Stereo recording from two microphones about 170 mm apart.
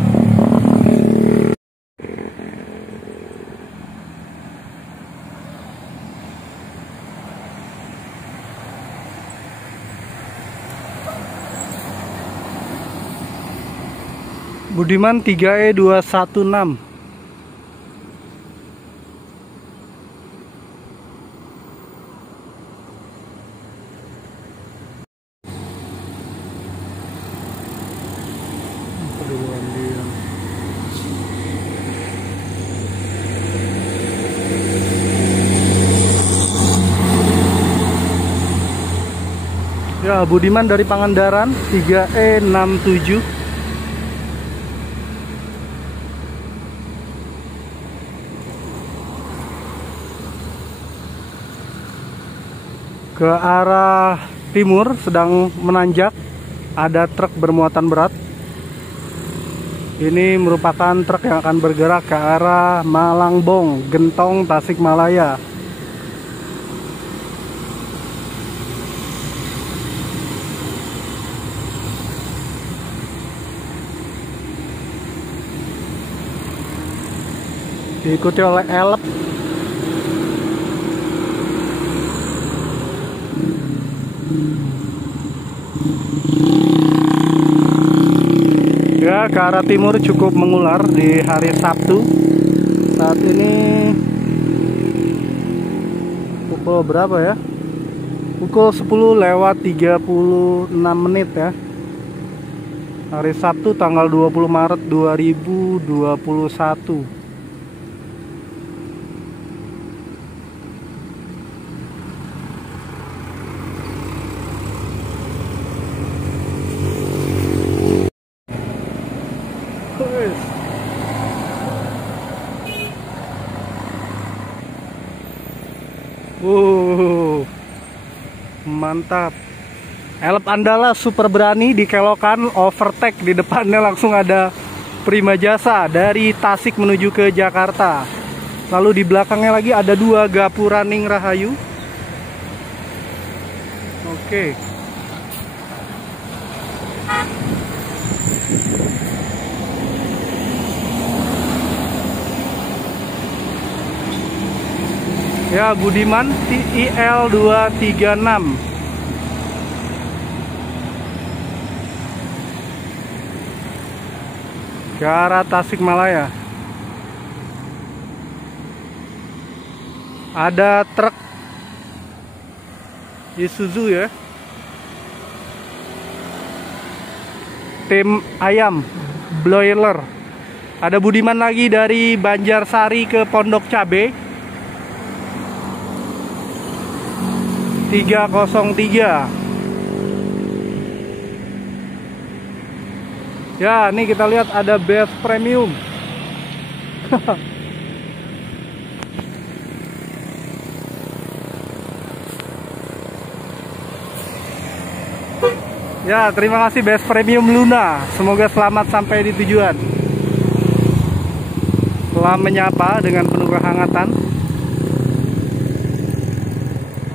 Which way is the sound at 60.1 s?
Centre (ahead or behind).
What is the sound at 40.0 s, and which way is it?
Speech, centre (ahead or behind).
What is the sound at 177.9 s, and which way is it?
A man's voice, 5° left (ahead or behind).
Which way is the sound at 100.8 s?
20° left (ahead or behind).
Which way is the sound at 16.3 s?
10° right (ahead or behind).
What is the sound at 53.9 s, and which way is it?
Speech, 5° right (ahead or behind).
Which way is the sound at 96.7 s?
25° left (ahead or behind).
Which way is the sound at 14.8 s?
Centre (ahead or behind).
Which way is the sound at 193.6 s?
Centre (ahead or behind).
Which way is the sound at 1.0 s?
60° left (ahead or behind).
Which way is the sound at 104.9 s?
5° right (ahead or behind).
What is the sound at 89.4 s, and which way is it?
Speech, 10° left (ahead or behind).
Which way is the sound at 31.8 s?
70° left (ahead or behind).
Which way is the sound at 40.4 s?
15° left (ahead or behind).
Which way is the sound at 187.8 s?
10° left (ahead or behind).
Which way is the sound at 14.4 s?
20° left (ahead or behind).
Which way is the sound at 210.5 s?
35° right (ahead or behind).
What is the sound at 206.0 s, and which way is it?
Speech, centre (ahead or behind).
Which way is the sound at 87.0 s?
Centre (ahead or behind).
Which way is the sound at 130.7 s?
20° left (ahead or behind).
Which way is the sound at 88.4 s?
50° right (ahead or behind).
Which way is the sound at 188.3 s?
10° right (ahead or behind).